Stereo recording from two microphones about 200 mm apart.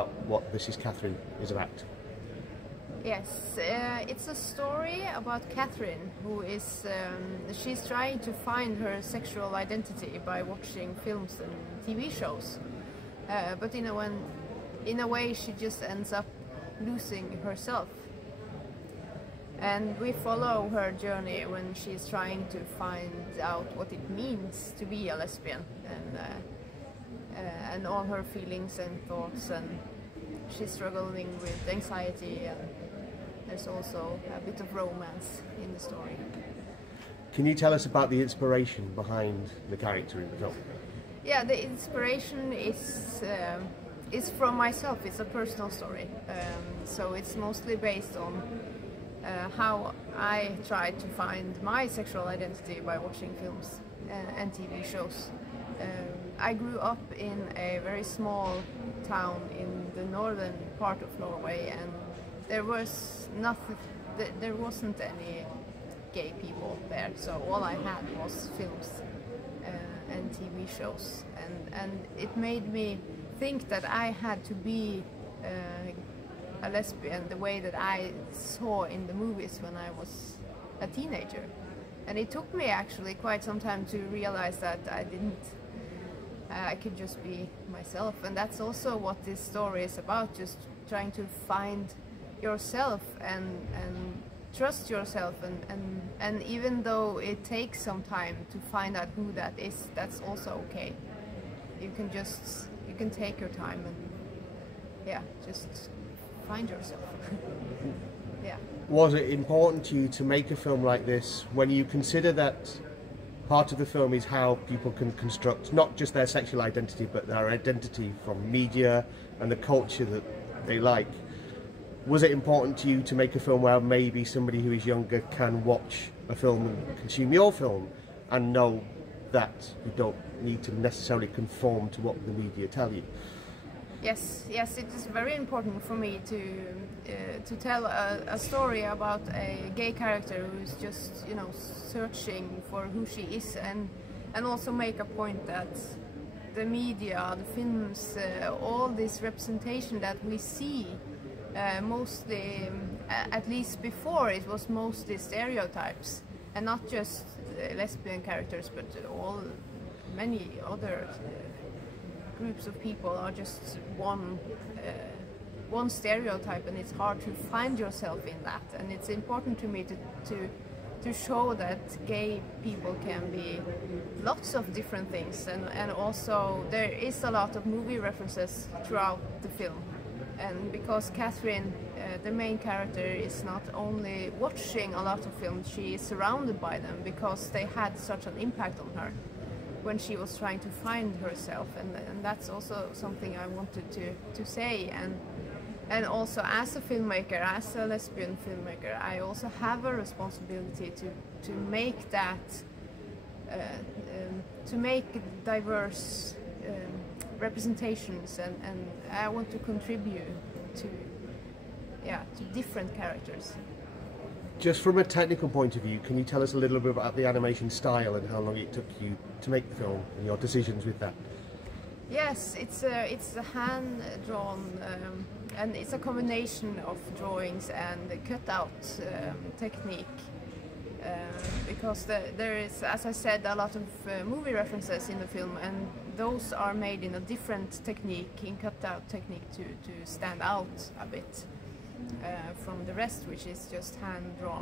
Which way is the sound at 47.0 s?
5° left (ahead or behind).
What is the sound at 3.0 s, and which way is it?
A woman's voice, 5° left (ahead or behind).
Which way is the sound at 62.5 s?
5° left (ahead or behind).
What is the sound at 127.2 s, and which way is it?
Speech, 20° left (ahead or behind).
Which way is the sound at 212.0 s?
Centre (ahead or behind).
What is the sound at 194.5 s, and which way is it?
A woman's voice, centre (ahead or behind).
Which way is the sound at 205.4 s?
5° left (ahead or behind).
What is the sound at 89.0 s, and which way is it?
A woman's voice, 5° left (ahead or behind).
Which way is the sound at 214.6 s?
20° left (ahead or behind).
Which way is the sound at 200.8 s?
Centre (ahead or behind).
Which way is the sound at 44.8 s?
5° left (ahead or behind).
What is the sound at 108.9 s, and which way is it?
Speech, 20° left (ahead or behind).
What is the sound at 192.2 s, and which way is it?
A woman's voice, centre (ahead or behind).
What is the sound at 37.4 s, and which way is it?
A man's voice, 20° left (ahead or behind).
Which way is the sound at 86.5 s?
5° left (ahead or behind).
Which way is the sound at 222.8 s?
5° left (ahead or behind).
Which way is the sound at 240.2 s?
Centre (ahead or behind).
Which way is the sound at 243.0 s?
Centre (ahead or behind).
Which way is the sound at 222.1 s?
Centre (ahead or behind).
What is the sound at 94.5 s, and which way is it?
A woman's voice, 5° left (ahead or behind).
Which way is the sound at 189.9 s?
5° left (ahead or behind).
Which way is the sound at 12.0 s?
5° left (ahead or behind).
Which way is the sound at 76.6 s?
5° left (ahead or behind).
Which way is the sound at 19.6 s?
5° left (ahead or behind).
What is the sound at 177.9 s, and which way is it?
A woman's voice, 5° left (ahead or behind).